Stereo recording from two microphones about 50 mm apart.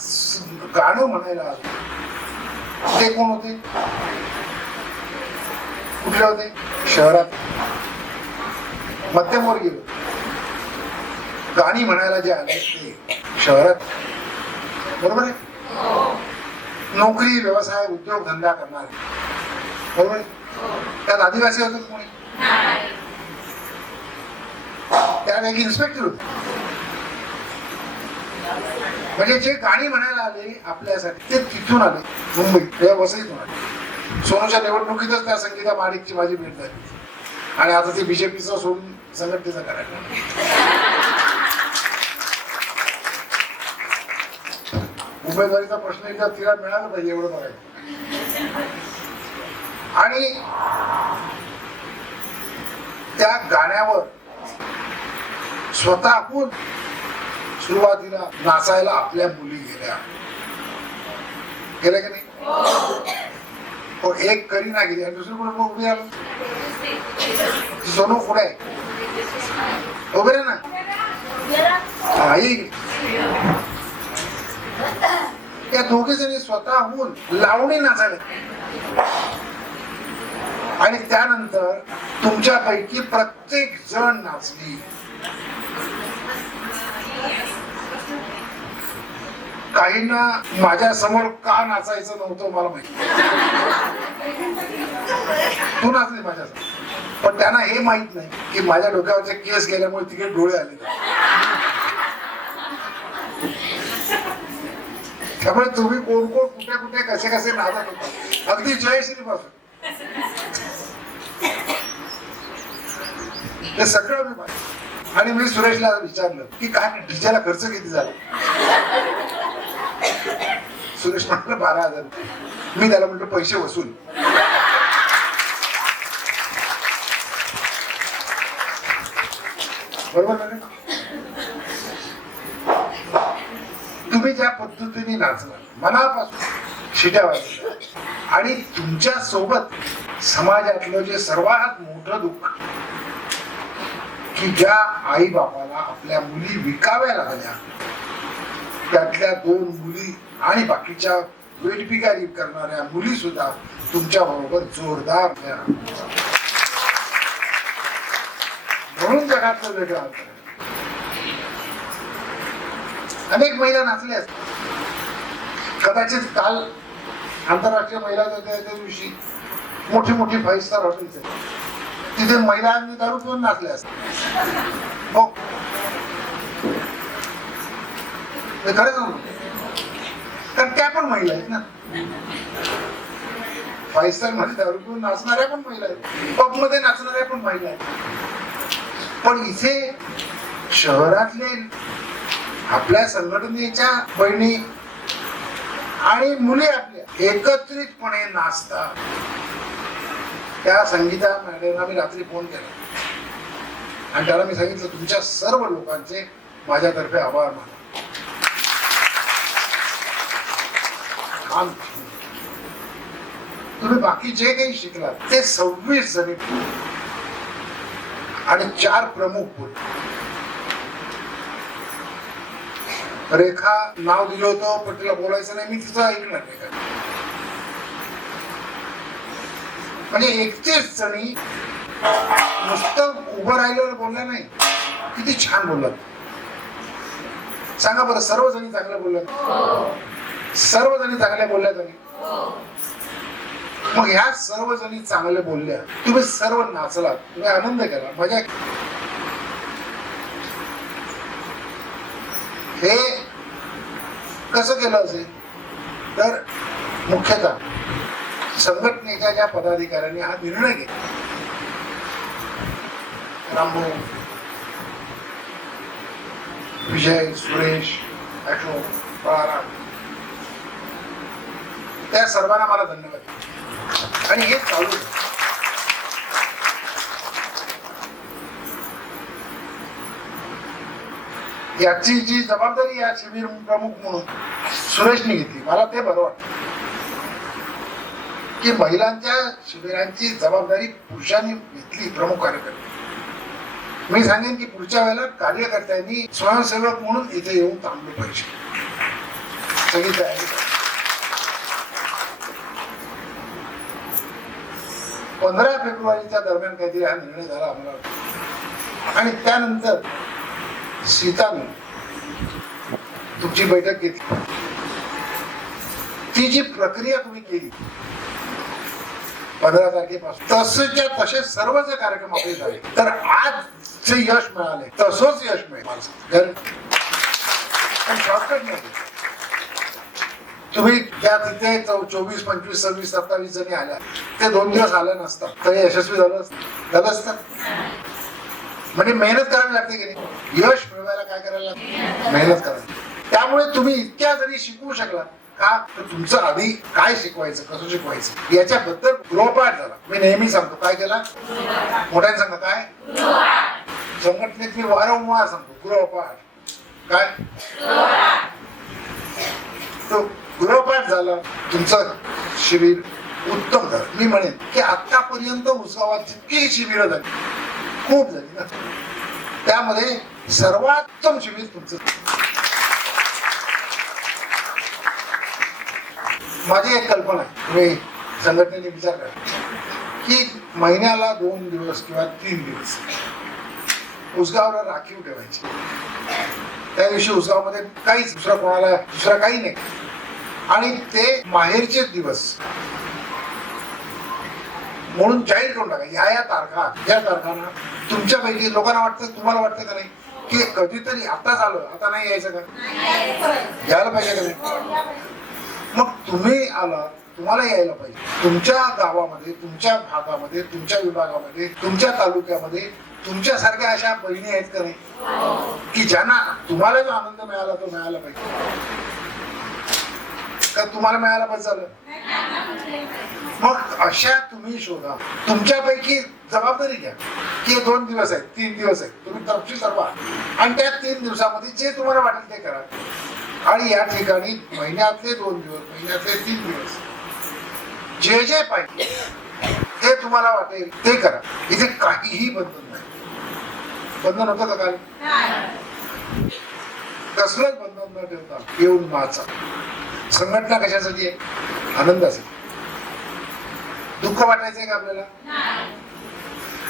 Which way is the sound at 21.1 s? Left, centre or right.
Right.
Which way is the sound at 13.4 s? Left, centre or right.
Right.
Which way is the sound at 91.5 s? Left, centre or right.
Right.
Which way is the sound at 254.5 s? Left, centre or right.
Right.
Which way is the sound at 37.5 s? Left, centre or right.
Right.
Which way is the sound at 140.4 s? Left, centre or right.
Right.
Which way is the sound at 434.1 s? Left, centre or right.
Right.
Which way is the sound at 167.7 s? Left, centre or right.
Right.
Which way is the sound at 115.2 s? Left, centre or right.
Right.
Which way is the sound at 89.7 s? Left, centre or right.
Right.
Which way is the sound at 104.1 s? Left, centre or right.
Centre.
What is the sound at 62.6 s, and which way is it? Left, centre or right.
Speech, centre.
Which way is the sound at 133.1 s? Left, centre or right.
Right.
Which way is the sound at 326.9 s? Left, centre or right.
Left.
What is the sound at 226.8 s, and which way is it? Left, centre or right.
Vehicle, centre.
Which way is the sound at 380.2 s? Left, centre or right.
Right.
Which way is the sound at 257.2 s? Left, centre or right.
Right.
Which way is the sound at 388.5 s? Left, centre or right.
Right.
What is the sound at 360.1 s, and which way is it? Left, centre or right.
Speech, right.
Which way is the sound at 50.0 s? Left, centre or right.
Right.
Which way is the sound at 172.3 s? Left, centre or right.
Right.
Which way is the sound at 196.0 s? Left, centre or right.
Right.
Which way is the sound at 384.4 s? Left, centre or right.
Right.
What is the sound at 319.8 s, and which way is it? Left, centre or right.
A man's voice, right.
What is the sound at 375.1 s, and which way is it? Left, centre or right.
Applause, left.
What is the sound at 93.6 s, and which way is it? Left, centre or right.
Speech, centre.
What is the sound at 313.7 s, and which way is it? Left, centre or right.
A man's voice, right.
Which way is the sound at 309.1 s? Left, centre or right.
Right.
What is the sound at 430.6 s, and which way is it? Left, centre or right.
Speech, right.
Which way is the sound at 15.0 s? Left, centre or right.
Right.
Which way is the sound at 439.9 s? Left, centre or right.
Right.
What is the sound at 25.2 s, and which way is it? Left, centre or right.
A man's voice, right.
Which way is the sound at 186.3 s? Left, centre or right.
Right.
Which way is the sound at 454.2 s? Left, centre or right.
Right.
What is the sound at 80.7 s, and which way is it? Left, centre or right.
A man's voice, right.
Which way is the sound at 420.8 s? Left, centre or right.
Right.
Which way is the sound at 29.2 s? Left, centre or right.
Right.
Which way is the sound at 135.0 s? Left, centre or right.
Right.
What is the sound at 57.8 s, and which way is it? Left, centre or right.
A man's voice, right.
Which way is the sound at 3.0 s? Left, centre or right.
Right.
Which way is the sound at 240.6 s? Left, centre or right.
Right.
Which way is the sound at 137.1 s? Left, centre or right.
Right.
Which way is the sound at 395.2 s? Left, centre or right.
Right.